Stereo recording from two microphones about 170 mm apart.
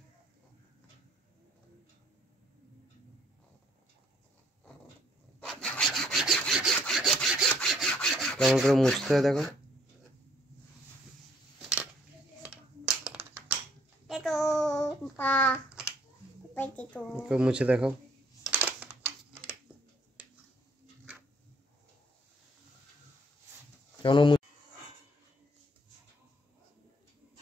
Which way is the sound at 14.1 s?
Centre (ahead or behind).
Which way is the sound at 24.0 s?
30° left (ahead or behind).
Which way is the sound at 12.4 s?
5° right (ahead or behind).